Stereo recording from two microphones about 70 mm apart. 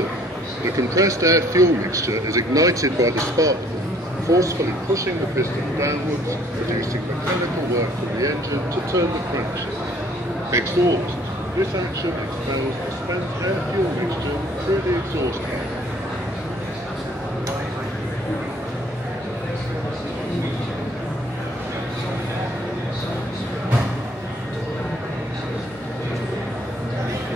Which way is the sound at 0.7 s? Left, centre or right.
Right.